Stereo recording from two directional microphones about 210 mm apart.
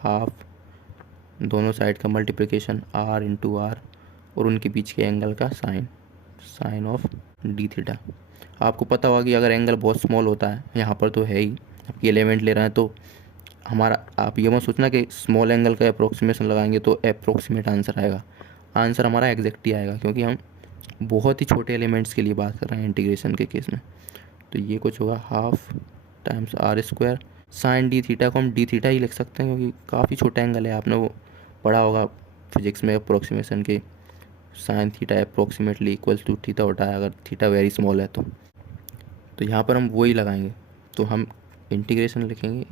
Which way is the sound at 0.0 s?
50° right (ahead or behind).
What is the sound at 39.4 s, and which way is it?
Speech, 60° right (ahead or behind).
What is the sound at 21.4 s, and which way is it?
Speech, 55° right (ahead or behind).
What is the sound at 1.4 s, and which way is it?
Speech, 55° right (ahead or behind).